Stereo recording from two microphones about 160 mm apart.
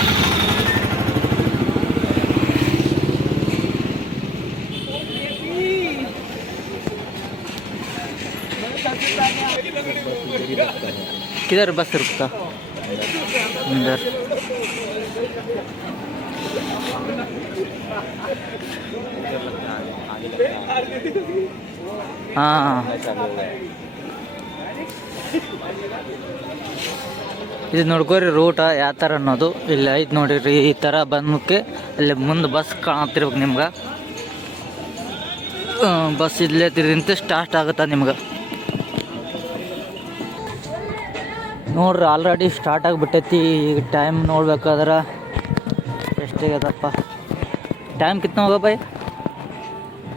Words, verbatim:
किधर बस रुकता अंदर? हाँ ಇದು ನೋಡ್ಕೋರಿ ರೂಟ ಯಾವ ಥರ ಅನ್ನೋದು ಇಲ್ಲಿ ಐತೆ ನೋಡಿರಿ. ಈ ಥರ ಬಂದಕ್ಕೆ ಅಲ್ಲಿ ಮುಂದೆ ಬಸ್ ಕಾಣತ್ತಿರ್ಬೇಕು ನಿಮ್ಗೆ. ಬಸ್ ಇಲ್ಲೇ ತಿರ್ದಿಂತ ಸ್ಟಾರ್ಟ್ ಆಗುತ್ತಾ ನಿಮ್ಗೆ ನೋಡ್ರಿ. Already start ಆಗಿಬಿಟ್ಟೈತಿ. ಈಗ ಟೈಮ್ ನೋಡ್ಬೇಕಾದ್ರೆ ಎಷ್ಟಾಗ್ಯದಪ್ಪ? ಟೈಮ್ ಕಿತ್ನ ಹೋಗ ಬಾಯ್?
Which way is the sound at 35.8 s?
5° right (ahead or behind).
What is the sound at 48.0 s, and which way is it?
Speech, 5° right (ahead or behind).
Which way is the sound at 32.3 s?
5° right (ahead or behind).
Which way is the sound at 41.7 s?
15° right (ahead or behind).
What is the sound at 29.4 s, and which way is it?
Speech, 30° right (ahead or behind).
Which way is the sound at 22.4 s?
10° right (ahead or behind).